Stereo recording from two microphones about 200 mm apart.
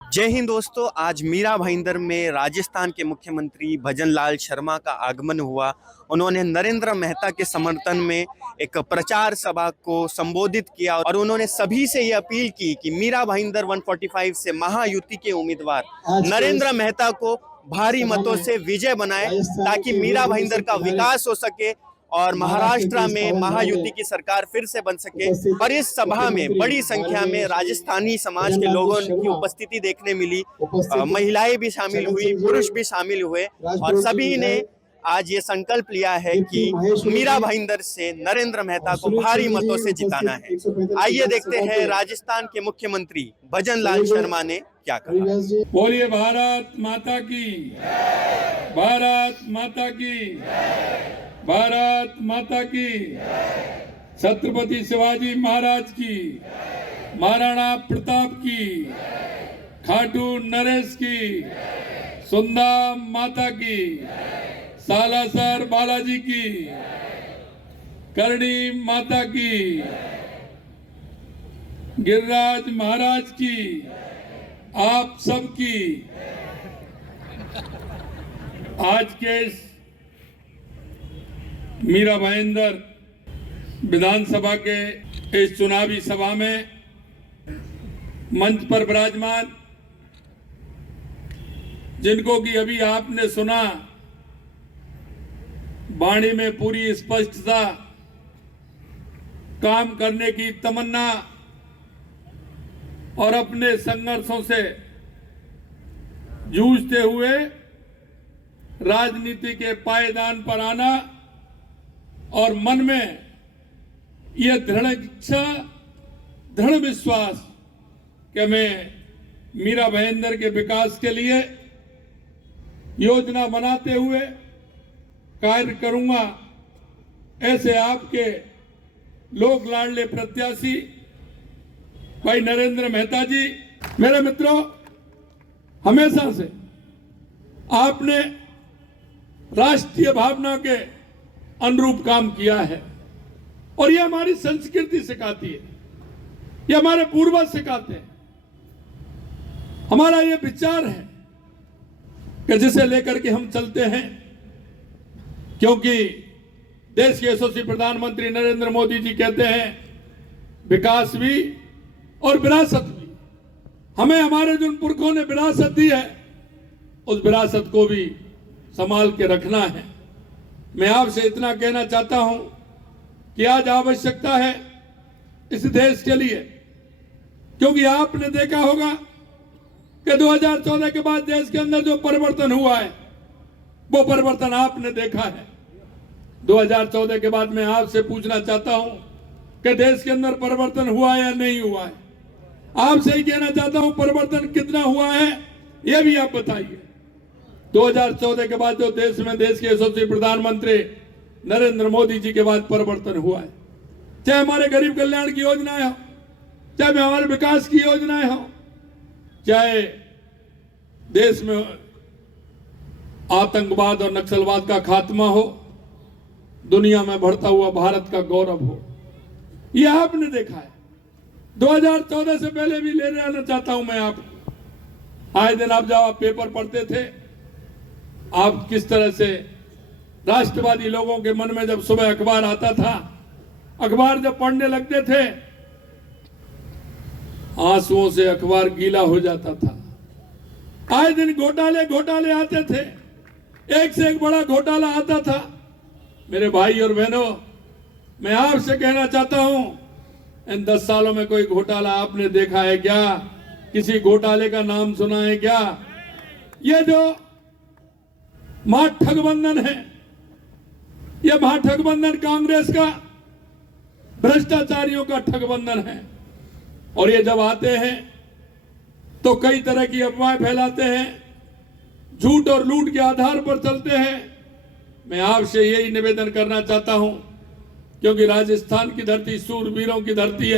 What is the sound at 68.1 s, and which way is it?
A man's voice, 30° left (ahead or behind).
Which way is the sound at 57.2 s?
30° left (ahead or behind).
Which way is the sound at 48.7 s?
30° left (ahead or behind).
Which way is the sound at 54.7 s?
30° left (ahead or behind).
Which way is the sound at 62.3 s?
30° left (ahead or behind).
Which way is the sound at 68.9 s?
30° left (ahead or behind).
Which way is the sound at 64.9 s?
30° left (ahead or behind).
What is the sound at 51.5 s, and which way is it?
Speech, 30° left (ahead or behind).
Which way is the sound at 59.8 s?
30° left (ahead or behind).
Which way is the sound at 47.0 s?
30° left (ahead or behind).